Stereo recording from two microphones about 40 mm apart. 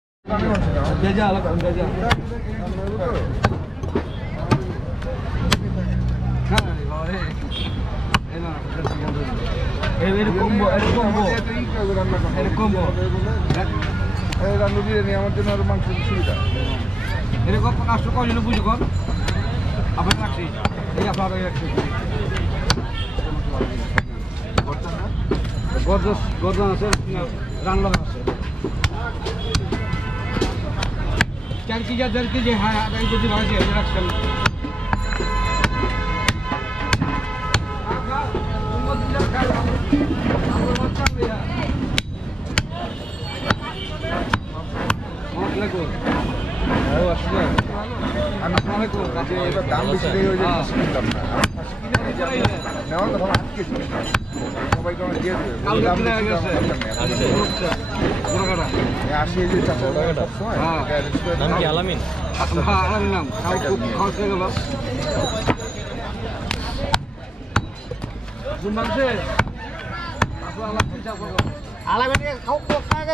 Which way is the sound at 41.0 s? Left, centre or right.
Left.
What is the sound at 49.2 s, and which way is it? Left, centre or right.
Speech, left.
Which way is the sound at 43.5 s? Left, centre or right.
Left.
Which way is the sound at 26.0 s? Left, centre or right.
Left.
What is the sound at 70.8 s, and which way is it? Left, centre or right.
Speech, centre.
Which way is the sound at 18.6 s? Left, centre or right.
Left.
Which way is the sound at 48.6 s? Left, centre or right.
Left.